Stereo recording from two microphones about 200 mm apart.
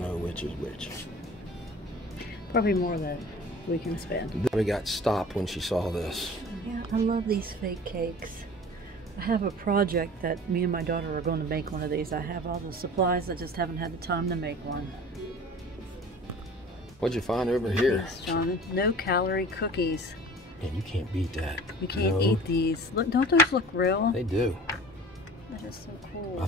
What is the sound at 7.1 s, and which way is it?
Speech, 45° right (ahead or behind).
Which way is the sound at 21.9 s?
55° left (ahead or behind).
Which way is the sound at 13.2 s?
50° right (ahead or behind).